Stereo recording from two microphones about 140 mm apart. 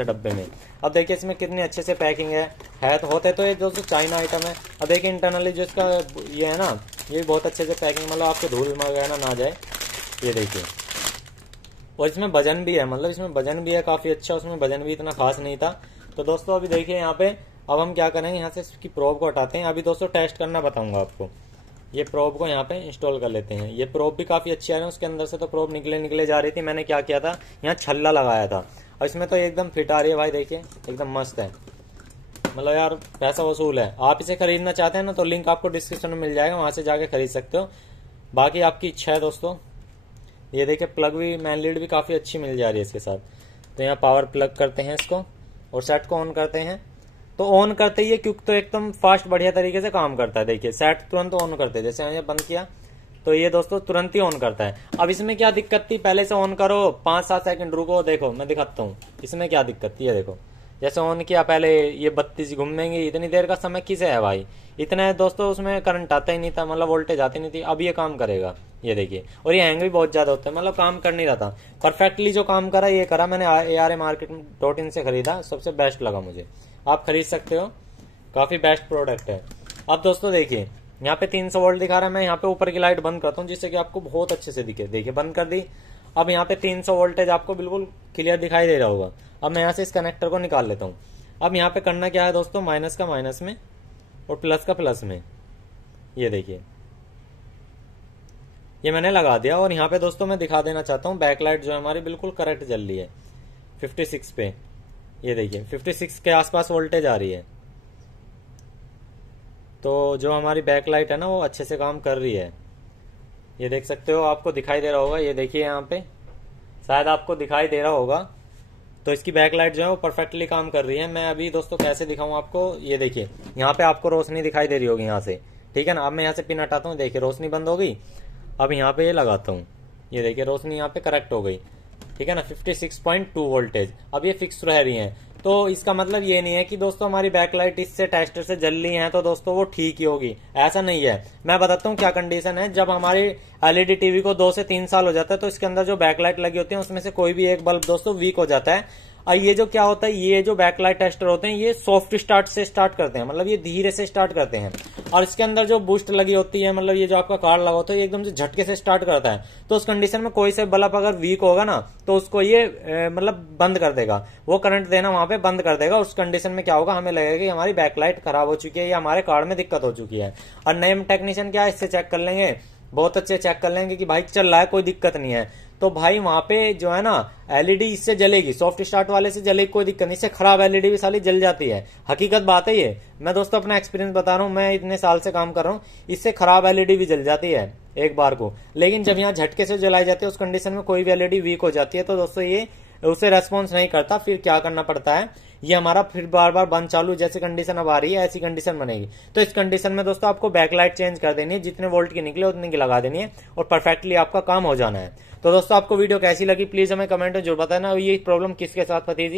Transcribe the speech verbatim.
डब्बे में। अब देखिए इसमें कितनी अच्छे से पैकिंग है है तो होते तो ये दोस्तों चाइना आइटम है। अब देखिए इंटरनली जो इसका ये है ना, ये बहुत अच्छे से पैकिंग, मतलब आपको धूल वगैरह ना जाए, ये देखिए। और इसमें वजन भी है, मतलब इसमें वजन भी है काफी अच्छा, उसमें वजन भी इतना खास नहीं था। तो दोस्तों अभी देखिए यहाँ पे अब हम क्या करेंगे, यहाँ से इसकी प्रोब को हटाते हैं। अभी दोस्तों टेस्ट करना बताऊंगा आपको। ये प्रोब को यहाँ पे इंस्टॉल कर लेते हैं। ये प्रोब भी काफी अच्छी आ रही है, उसके अंदर से तो प्रोब निकले निकले जा रही थी। मैंने क्या किया था, यहाँ छल्ला लगाया था और इसमें तो एकदम फिट आ रही है भाई, देखिए एकदम मस्त है। मतलब यार पैसा वसूल है। आप इसे खरीदना चाहते हैं ना तो लिंक आपको डिस्क्रिप्शन में मिल जाएगा, वहां से जाके खरीद सकते हो, बाकी आपकी इच्छा है दोस्तों। ये देखिए प्लग भी, मैन लीड भी काफी अच्छी मिल जा रही है इसके साथ। तो यहाँ पावर प्लग करते हैं इसको और सेट को ऑन करते हैं। तो ऑन करते ही क्योंकि तो एकदम फास्ट बढ़िया तरीके से काम करता है। देखिए सेट तुरंत ऑन करते हैं, जैसे मैंने बंद किया तो ये दोस्तों तुरंत ही ऑन करता है। अब इसमें क्या दिक्कत थी, पहले से ऑन करो, पांच सात सेकंड रुको, देखो मैं दिखाता हूँ इसमें क्या दिक्कत थी। ये देखो जैसे ऑन किया, पहले ये बत्तीस घूमेंगी, इतनी देर का समय किसे है भाई, इतना है दोस्तों, उसमें करंट आता ही नहीं था, मतलब वोल्टेज आती नहीं थी। अब ये काम करेगा, ये देखिए। और ये हैंग भी बहुत ज्यादा होता है, मतलब काम कर नहीं रहा था परफेक्टली। जो काम करा ये करा, मैंने A R A market dot in से खरीदा, सबसे बेस्ट लगा मुझे। आप खरीद सकते हो, काफी बेस्ट प्रोडक्ट है। अब दोस्तों देखिए यहाँ पे तीन सौ वोल्ट दिखा रहा है। मैं यहाँ पे ऊपर की लाइट बंद करता हूँ जिससे कि आपको बहुत अच्छे से दिखे। देखिए बंद कर दी। अब यहाँ पे तीन सौ वोल्टेज आपको बिल्कुल क्लियर दिखाई दे रहा होगा। अब मैं यहाँ से इस कनेक्टर को निकाल लेता हूँ। अब यहाँ पे करना क्या है दोस्तों, माइनस का माइनस में और प्लस का प्लस में, ये देखिए ये मैंने लगा दिया। और यहाँ पे दोस्तों मैं दिखा देना चाहता हूँ, बैकलाइट जो है हमारी बिल्कुल करेक्ट जल रही है छप्पन पे। ये देखिए छप्पन के आसपास वोल्टेज आ रही है। तो जो हमारी बैकलाइट है ना वो अच्छे से काम कर रही है। ये देख सकते हो, आपको दिखाई दे रहा होगा। ये देखिए यहाँ पे शायद आपको दिखाई दे रहा होगा। तो इसकी बैकलाइट जो है वो परफेक्टली काम कर रही है। मैं अभी दोस्तों कैसे दिखाऊं आपको, ये देखिए यहाँ पे आपको रोशनी दिखाई दे रही होगी यहाँ से, ठीक है ना। अब मैं यहाँ से पिन हटाता हूँ, देखिए रोशनी बंद हो गई। अब यहाँ पे ये लगाता हूँ, ये देखिए रोशनी यहाँ पे करेक्ट हो गई, ठीक है ना। छप्पन पॉइंट टू वोल्टेज अब ये फिक्स रह रही है। तो इसका मतलब ये नहीं है कि दोस्तों हमारी बैकलाइट इससे टेस्टर से जल रही है तो दोस्तों वो ठीक ही होगी, ऐसा नहीं है। मैं बताता हूँ क्या कंडीशन है। जब हमारी एलईडी टीवी को दो से तीन साल हो जाता है तो इसके अंदर जो बैकलाइट लगी होती है उसमें से कोई भी एक बल्ब दोस्तों वीक हो जाता है। और ये जो क्या होता है, ये जो बैकलाइट टेस्टर होते हैं ये सॉफ्ट स्टार्ट से स्टार्ट करते हैं, मतलब ये धीरे से स्टार्ट करते हैं। और इसके अंदर जो बूस्ट लगी होती है, मतलब ये जो आपका कार्ड लगा होता है, ये एकदम से झटके से स्टार्ट करता है। तो उस कंडीशन में कोई से बल्ब अगर वीक होगा ना तो उसको ये ए, मतलब बंद कर देगा, वो करंट देना वहां पे बंद कर देगा। उस कंडीशन में क्या होगा, हमें लगेगा कि हमारी बैकलाइट खराब हो चुकी है या हमारे कार्ड में दिक्कत हो चुकी है। और नए टेक्नीशियन क्या है, इससे चेक कर लेंगे, बहुत अच्छे चेक कर लेंगे कि भाई चल रहा है, कोई दिक्कत नहीं है। तो भाई वहां पे जो है ना एलईडी इससे जलेगी, सॉफ्ट स्टार्ट वाले से जलेगी, कोई दिक्कत नहीं। इससे खराब एलईडी भी साली जल जाती है, हकीकत बात है ये। मैं दोस्तों अपना एक्सपीरियंस बता रहा हूँ, मैं इतने साल से काम कर रहा हूँ, इससे खराब एलईडी भी जल जाती है एक बार को। लेकिन जब यहाँ झटके से जलाई जाती है उस कंडीशन में कोई भी एलईडी वीक हो जाती है तो दोस्तों ये उसे रेस्पॉन्स नहीं करता। फिर क्या करना पड़ता है, ये हमारा फिर बार बार बंद चालू जैसी कंडीशन अब आ रही है ऐसी कंडीशन बनेगी। तो इस कंडीशन में दोस्तों आपको बैकलाइट चेंज कर देनी है, जितने वोल्ट की निकले उतने की लगा देनी है और परफेक्टली आपका काम हो जाना है। तो दोस्तों आपको वीडियो कैसी लगी प्लीज हमें कमेंट में जरूर बताना। ये प्रॉब्लम किसके साथ होती थी।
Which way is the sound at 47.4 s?
25° left (ahead or behind).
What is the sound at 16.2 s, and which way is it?
Speech, 45° left (ahead or behind).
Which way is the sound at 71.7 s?
45° left (ahead or behind).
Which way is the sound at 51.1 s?
30° left (ahead or behind).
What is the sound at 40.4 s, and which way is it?
A man's voice, 30° left (ahead or behind).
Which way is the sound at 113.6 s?
40° left (ahead or behind).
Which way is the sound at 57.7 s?
40° right (ahead or behind).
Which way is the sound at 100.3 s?
35° left (ahead or behind).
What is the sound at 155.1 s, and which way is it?
Speech, 35° left (ahead or behind).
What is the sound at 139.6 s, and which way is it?
Speech, 25° left (ahead or behind).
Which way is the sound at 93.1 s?
55° left (ahead or behind).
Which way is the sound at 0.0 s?
5° left (ahead or behind).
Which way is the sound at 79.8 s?
45° left (ahead or behind).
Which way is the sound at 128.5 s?
70° left (ahead or behind).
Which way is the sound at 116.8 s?
10° left (ahead or behind).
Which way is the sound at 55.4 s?
45° right (ahead or behind).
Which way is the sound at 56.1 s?
20° right (ahead or behind).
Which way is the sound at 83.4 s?
35° left (ahead or behind).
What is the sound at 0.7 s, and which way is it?
Speech, 25° left (ahead or behind).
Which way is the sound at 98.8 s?
55° left (ahead or behind).